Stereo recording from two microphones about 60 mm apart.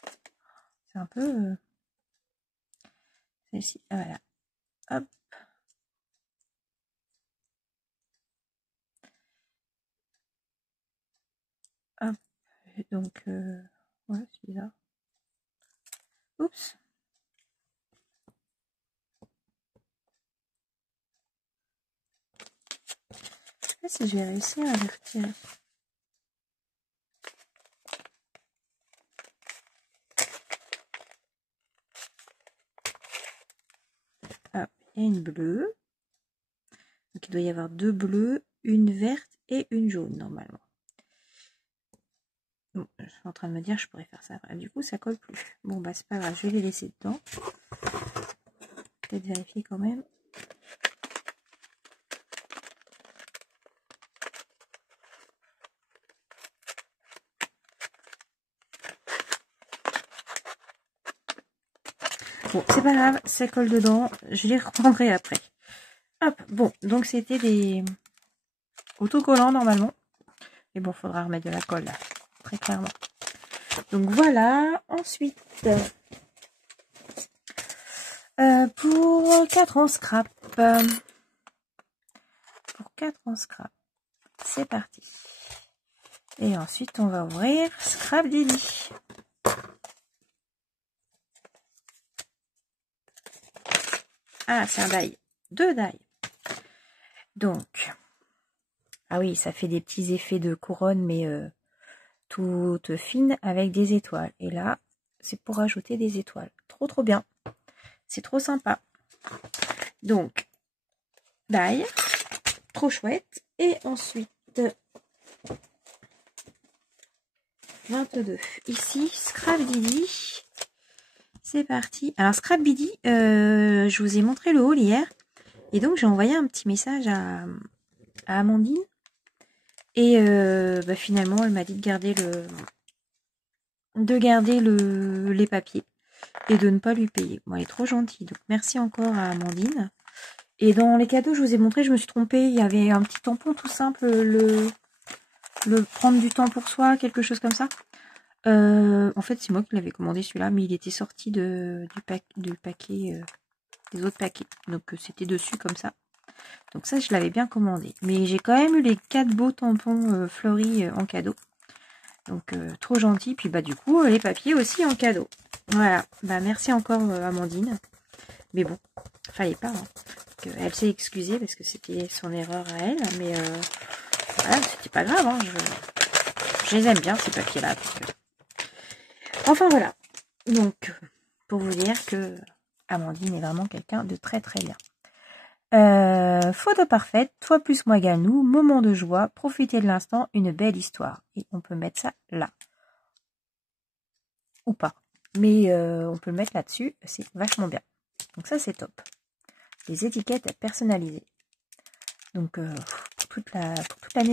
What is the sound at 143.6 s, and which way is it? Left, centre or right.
Speech, left.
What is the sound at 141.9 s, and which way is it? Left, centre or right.
Speech, centre.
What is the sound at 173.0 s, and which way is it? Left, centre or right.
Speech, left.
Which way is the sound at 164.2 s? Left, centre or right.
Centre.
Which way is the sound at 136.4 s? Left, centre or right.
Centre.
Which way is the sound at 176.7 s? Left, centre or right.
Centre.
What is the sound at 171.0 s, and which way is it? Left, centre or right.
Speech, left.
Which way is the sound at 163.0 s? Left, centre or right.
Centre.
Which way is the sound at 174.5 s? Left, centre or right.
Left.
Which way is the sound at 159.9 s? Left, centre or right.
Left.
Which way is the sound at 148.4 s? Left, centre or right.
Centre.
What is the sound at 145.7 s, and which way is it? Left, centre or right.
Speech, left.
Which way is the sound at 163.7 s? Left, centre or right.
Left.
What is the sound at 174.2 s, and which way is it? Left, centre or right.
Pigeon, left.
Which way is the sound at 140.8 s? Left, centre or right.
Left.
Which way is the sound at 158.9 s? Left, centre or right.
Centre.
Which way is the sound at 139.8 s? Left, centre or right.
Centre.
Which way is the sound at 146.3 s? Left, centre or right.
Left.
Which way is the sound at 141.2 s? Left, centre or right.
Left.